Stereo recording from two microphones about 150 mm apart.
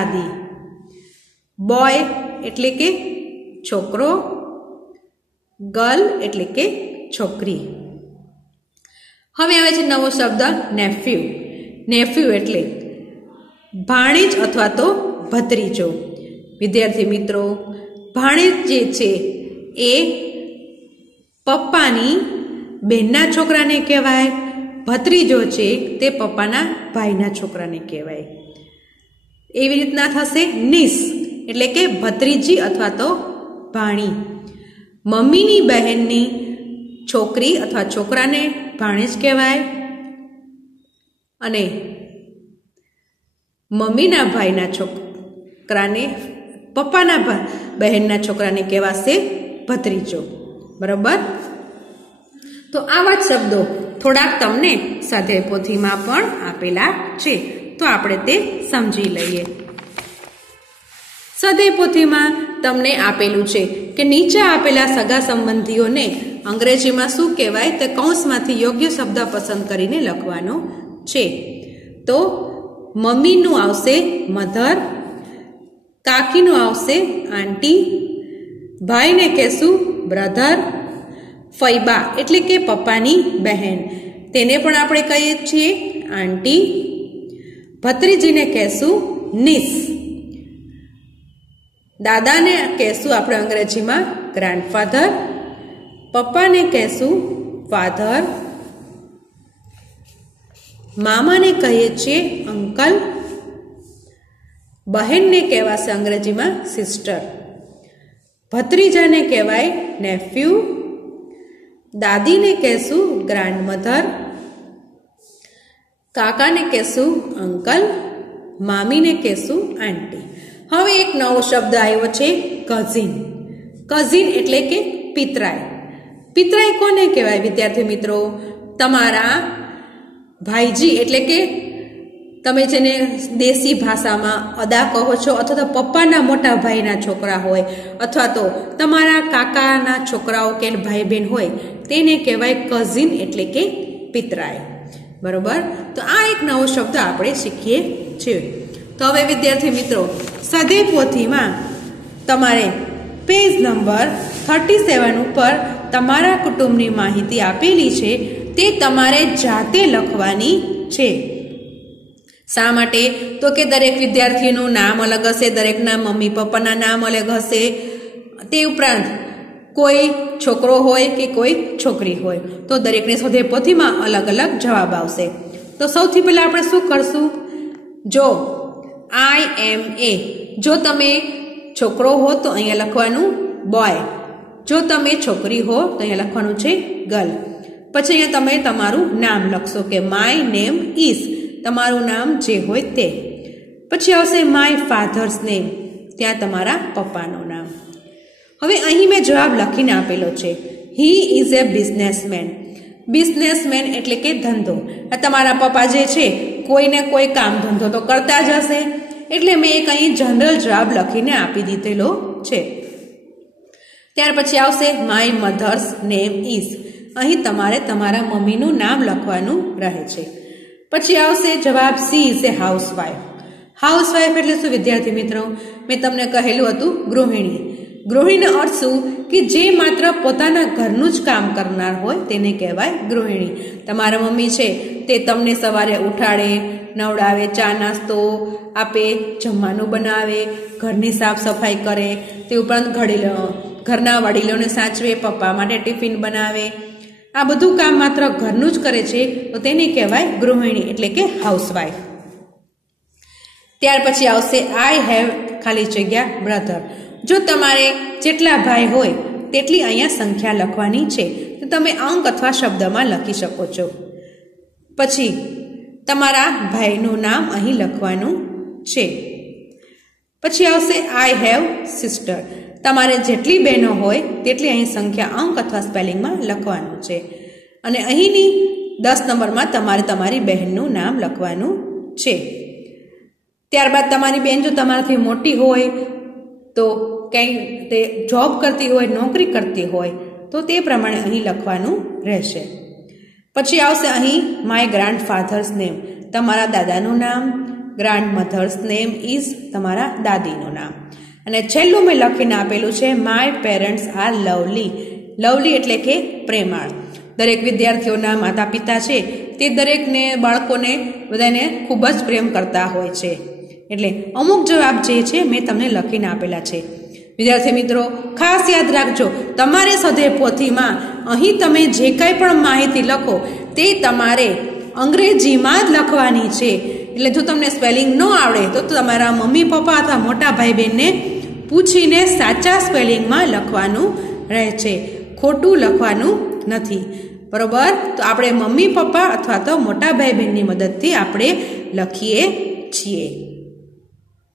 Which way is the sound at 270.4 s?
5° left (ahead or behind).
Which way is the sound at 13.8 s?
Centre (ahead or behind).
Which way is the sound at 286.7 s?
5° left (ahead or behind).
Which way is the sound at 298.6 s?
5° left (ahead or behind).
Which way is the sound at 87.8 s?
Centre (ahead or behind).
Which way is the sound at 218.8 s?
Centre (ahead or behind).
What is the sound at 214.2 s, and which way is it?
A woman's voice, 5° left (ahead or behind).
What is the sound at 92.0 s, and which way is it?
A woman's voice, centre (ahead or behind).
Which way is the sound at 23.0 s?
Centre (ahead or behind).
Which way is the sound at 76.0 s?
Centre (ahead or behind).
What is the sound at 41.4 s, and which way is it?
A woman's voice, centre (ahead or behind).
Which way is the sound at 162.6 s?
Centre (ahead or behind).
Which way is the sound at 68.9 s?
Centre (ahead or behind).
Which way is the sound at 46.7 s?
Centre (ahead or behind).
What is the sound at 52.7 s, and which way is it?
A woman's voice, 10° left (ahead or behind).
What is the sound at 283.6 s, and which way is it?
A woman's voice, 5° left (ahead or behind).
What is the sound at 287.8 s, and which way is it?
A man's voice, 10° left (ahead or behind).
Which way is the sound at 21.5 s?
Centre (ahead or behind).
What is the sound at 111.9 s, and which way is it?
A woman's voice, centre (ahead or behind).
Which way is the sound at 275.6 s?
Centre (ahead or behind).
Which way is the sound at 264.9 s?
Centre (ahead or behind).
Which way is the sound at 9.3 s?
5° left (ahead or behind).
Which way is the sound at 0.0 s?
5° left (ahead or behind).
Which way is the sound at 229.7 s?
10° left (ahead or behind).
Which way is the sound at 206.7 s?
5° left (ahead or behind).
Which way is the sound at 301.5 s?
10° left (ahead or behind).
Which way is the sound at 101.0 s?
Centre (ahead or behind).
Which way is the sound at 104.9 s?
Centre (ahead or behind).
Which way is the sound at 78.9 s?
Centre (ahead or behind).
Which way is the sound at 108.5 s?
Centre (ahead or behind).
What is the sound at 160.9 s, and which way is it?
A woman's voice, 5° left (ahead or behind).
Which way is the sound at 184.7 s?
5° left (ahead or behind).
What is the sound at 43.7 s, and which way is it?
A woman's voice, centre (ahead or behind).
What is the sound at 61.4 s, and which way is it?
A woman's voice, 5° left (ahead or behind).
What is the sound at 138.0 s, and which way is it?
A woman's voice, centre (ahead or behind).